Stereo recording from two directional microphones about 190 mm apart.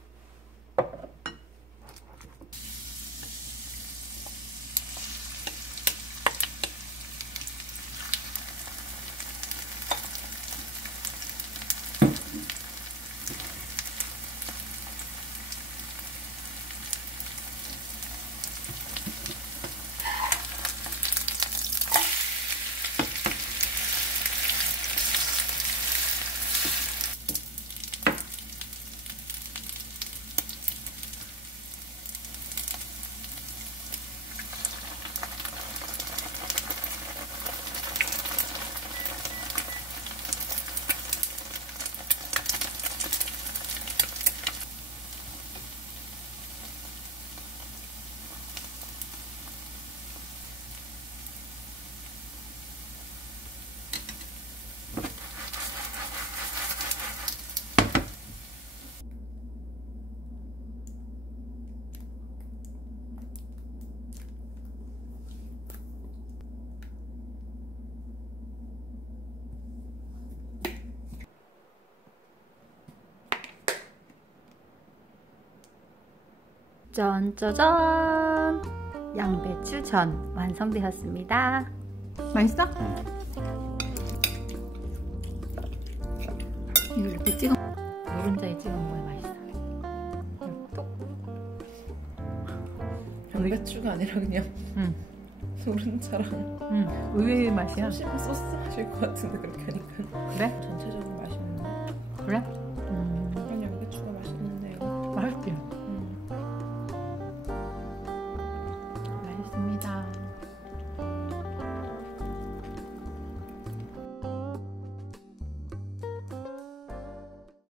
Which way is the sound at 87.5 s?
Centre (ahead or behind).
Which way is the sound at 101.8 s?
5° right (ahead or behind).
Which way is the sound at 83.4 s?
Centre (ahead or behind).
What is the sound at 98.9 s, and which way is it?
Speech, 45° right (ahead or behind).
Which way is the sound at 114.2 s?
Centre (ahead or behind).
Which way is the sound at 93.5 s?
45° right (ahead or behind).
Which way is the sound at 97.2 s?
10° right (ahead or behind).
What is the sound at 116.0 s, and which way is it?
Music, centre (ahead or behind).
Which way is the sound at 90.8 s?
10° right (ahead or behind).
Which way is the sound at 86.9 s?
15° left (ahead or behind).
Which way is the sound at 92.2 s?
Centre (ahead or behind).